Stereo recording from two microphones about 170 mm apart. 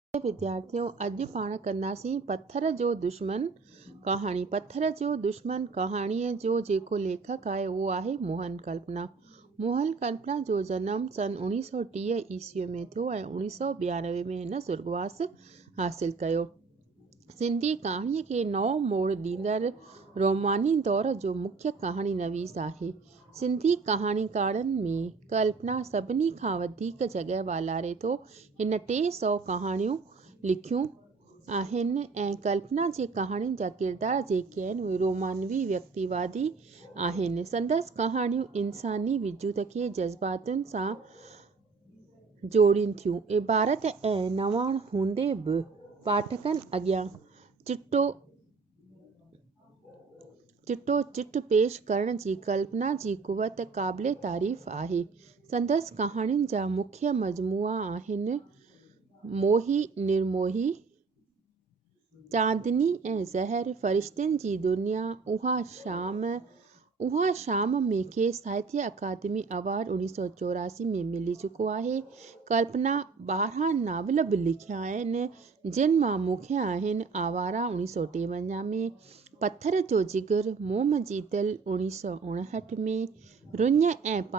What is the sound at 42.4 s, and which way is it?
A woman's voice, 40° right (ahead or behind).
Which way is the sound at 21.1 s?
40° right (ahead or behind).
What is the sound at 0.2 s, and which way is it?
Speech, 40° right (ahead or behind).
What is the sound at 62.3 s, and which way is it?
Speech, 40° right (ahead or behind).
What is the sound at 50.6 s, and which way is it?
Speech, 40° right (ahead or behind).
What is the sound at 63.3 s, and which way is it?
A woman's voice, 45° right (ahead or behind).